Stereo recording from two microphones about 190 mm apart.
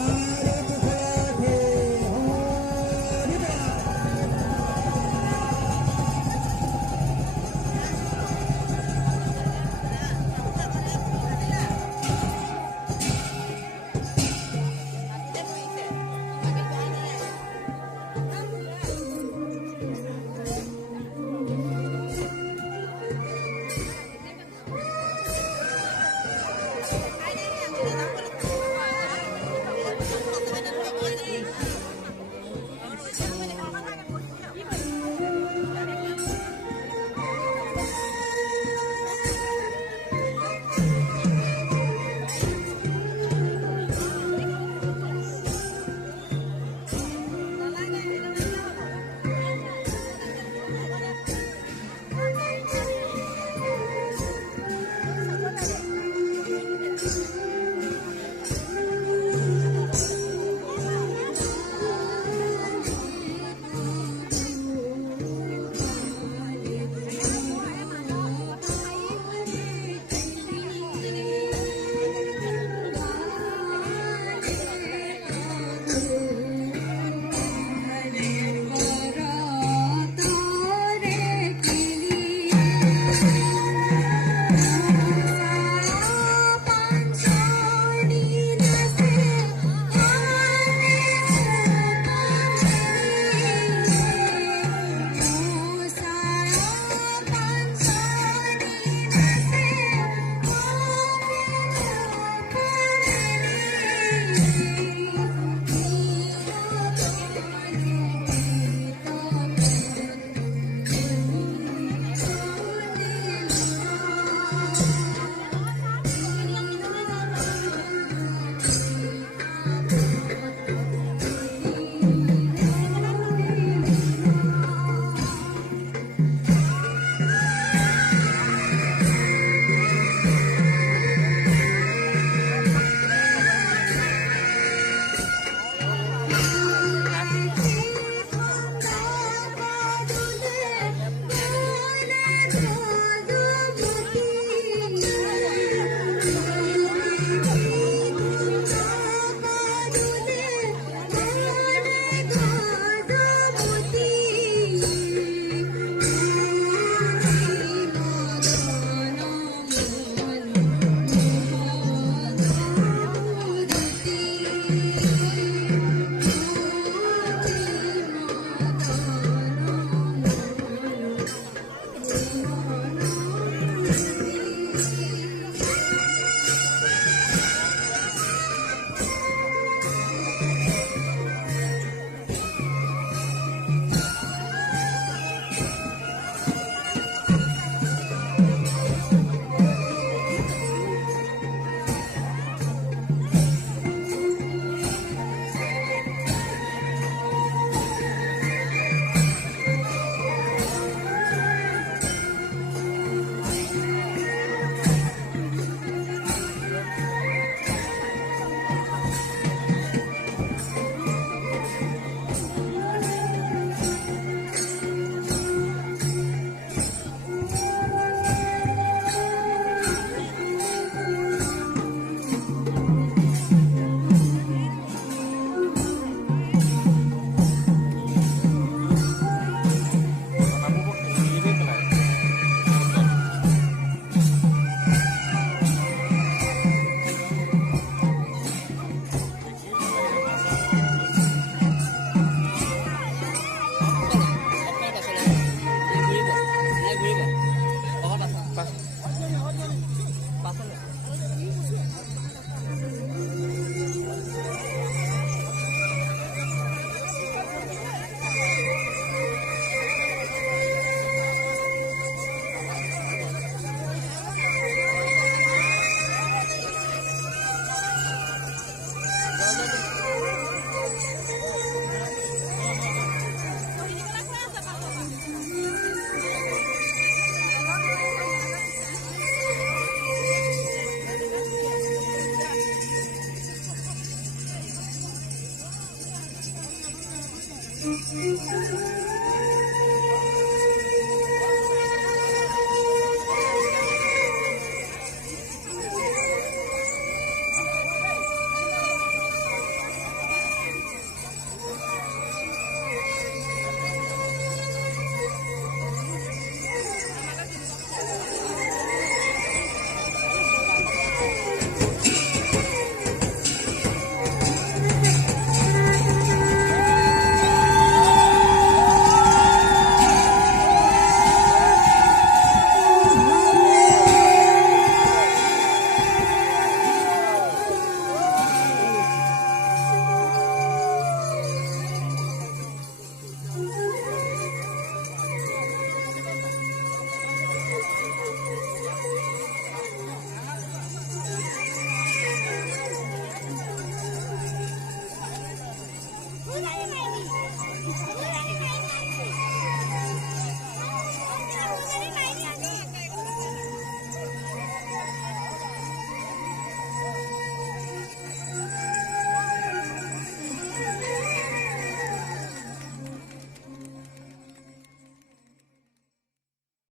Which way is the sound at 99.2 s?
60° right (ahead or behind).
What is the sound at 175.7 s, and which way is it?
Music, 45° right (ahead or behind).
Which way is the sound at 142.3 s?
55° right (ahead or behind).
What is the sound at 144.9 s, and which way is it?
Music, 45° right (ahead or behind).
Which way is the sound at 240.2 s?
60° right (ahead or behind).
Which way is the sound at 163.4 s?
50° right (ahead or behind).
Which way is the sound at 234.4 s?
50° right (ahead or behind).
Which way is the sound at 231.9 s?
60° right (ahead or behind).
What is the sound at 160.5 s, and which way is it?
Music, 50° right (ahead or behind).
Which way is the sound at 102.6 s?
60° right (ahead or behind).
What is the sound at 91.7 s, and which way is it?
Music, 60° right (ahead or behind).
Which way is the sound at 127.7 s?
60° right (ahead or behind).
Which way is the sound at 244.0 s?
60° right (ahead or behind).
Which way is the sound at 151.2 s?
55° right (ahead or behind).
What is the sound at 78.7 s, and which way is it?
Music, 65° right (ahead or behind).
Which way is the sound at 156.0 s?
55° right (ahead or behind).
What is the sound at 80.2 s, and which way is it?
Music, 55° right (ahead or behind).